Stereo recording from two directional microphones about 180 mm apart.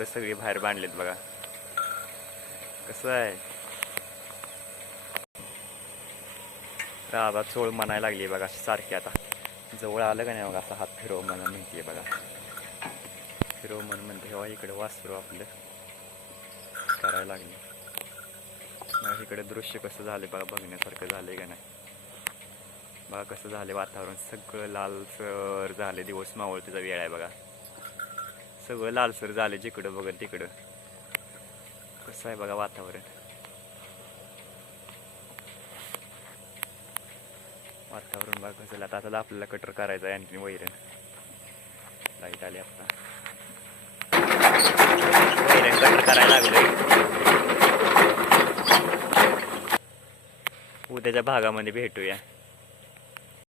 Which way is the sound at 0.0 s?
Centre (ahead or behind).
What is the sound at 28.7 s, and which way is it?
Speech, 5° right (ahead or behind).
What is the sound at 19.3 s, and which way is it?
Speech, 5° right (ahead or behind).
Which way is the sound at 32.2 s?
Centre (ahead or behind).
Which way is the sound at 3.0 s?
Centre (ahead or behind).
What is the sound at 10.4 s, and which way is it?
Speech, 25° right (ahead or behind).